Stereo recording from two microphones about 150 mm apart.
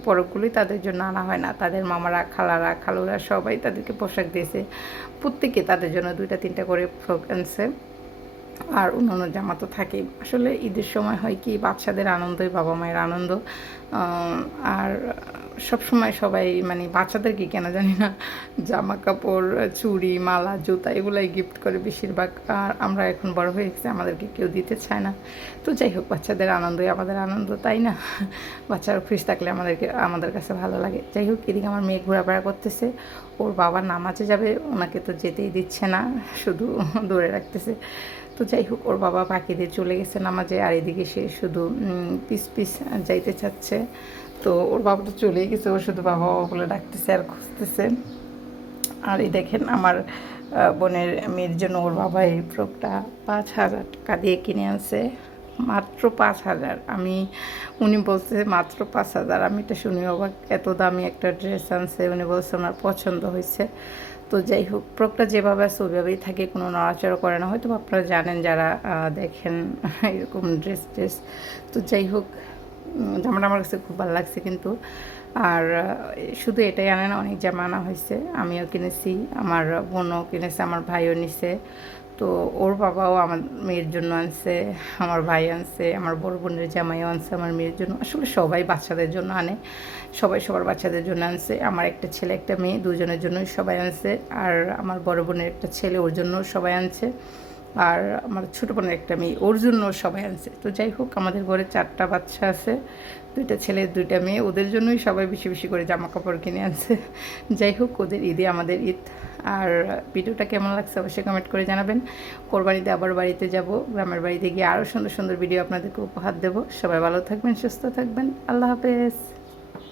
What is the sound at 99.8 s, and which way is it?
Speech, centre (ahead or behind).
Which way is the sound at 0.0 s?
10° right (ahead or behind).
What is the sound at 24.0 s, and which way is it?
A woman's voice, 10° right (ahead or behind).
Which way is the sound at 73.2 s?
10° right (ahead or behind).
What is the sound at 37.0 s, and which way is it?
A woman's voice, 20° right (ahead or behind).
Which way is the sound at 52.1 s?
10° right (ahead or behind).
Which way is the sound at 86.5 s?
20° right (ahead or behind).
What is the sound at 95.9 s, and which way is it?
Speech, 20° right (ahead or behind).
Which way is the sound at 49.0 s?
5° right (ahead or behind).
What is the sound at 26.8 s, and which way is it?
A woman's voice, 15° right (ahead or behind).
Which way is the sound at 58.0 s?
20° right (ahead or behind).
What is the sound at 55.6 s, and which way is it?
A woman's voice, 15° right (ahead or behind).